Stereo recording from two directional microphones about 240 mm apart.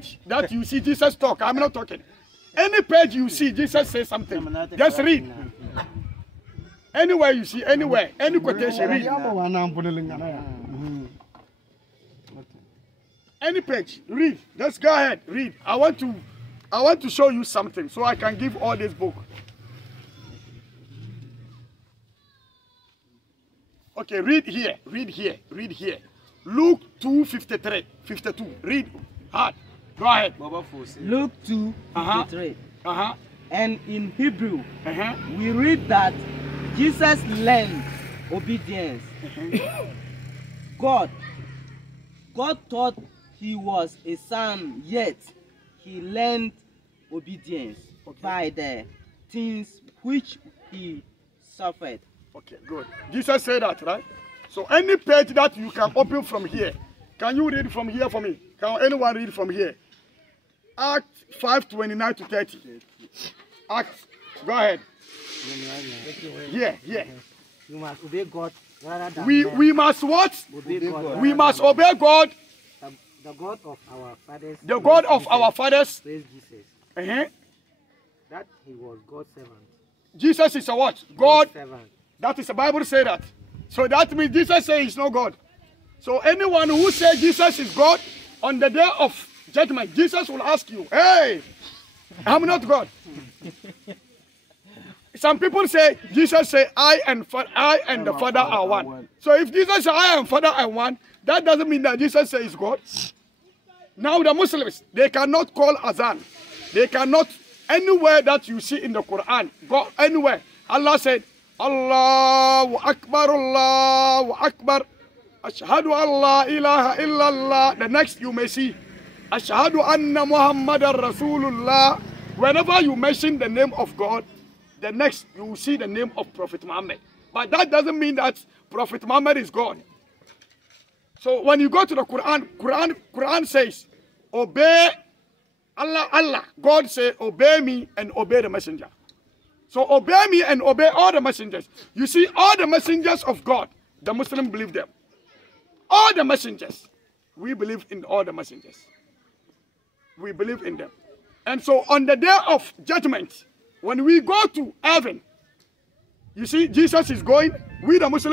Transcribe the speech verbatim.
that you see Jesus talk, I'm not talking. Any page you see Jesus say something, just read. Anywhere you see, anywhere, any quotation, read. Any page, read. Just go ahead, read. I want to, I want to show you something so I can give all this book. Okay, read here, read here, read here. Luke two fifty-three, fifty-two. Read hard. Go ahead. Luke two fifty-three. Uh huh. And in Hebrew, uh -huh. we read that Jesus learned obedience. Uh-huh. God, God thought he was a son, yet he learned obedience okay. by the things which he suffered. Okay, good. Jesus said that, right? So any page that you can open from here, can you read from here for me? Can anyone read from here? Acts five twenty-nine to thirty. Acts, go ahead. Yeah, yeah. You must obey God rather than we God. We must what? Obey God we must obey God. The, the God of our fathers. The God of Jesus. our fathers. Praise Jesus. Uh-huh. That he was God's servant. Jesus is a what? God. God's servant. That is the Bible say that. So that means Jesus says he's not God. So anyone who says Jesus is God, on the day of judgment, Jesus will ask you, hey, I'm not God. Some people say, Jesus say, I and, I and the Father are one. So if Jesus says, I and Father are one, that doesn't mean that Jesus says he's God. Now the Muslims, they cannot call azan. They cannot, anywhere that you see in the Quran, go anywhere. Allah said, Allahu Akbar, Allahu Akbar. Ashhadu an la ilaha illallah. The next you may see, Ashhadu anna Muhammadan Rasulullah. Whenever you mention the name of God, the next you will see the name of Prophet Muhammad. But that doesn't mean that Prophet Muhammad is God. So when you go to the Quran, Quran, Quran says, obey Allah, Allah. God says, obey me and obey the messenger. So obey me and obey all the messengers. You see, all the messengers of God, the Muslims believe them. All the messengers, we believe in all the messengers. We believe in them. And so on the day of judgment, when we go to heaven, you see, Jesus is going, we the Muslims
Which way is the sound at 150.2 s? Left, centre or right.
Centre.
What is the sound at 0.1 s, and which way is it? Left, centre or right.
Speech, centre.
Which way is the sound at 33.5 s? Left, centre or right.
Centre.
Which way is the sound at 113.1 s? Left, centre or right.
Centre.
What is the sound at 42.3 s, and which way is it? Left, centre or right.
A man's voice, centre.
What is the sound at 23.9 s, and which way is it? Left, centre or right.
Speech, centre.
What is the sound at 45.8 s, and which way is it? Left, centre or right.
Speech, centre.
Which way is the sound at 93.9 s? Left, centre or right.
Left.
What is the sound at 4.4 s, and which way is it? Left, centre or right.
Speech, centre.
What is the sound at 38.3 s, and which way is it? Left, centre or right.
Speech, centre.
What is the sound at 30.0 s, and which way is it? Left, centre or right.
Speech, centre.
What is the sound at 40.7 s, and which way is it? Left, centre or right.
Speech, centre.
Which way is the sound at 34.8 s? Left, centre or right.
Centre.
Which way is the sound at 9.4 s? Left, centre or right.
Right.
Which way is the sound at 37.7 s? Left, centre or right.
Left.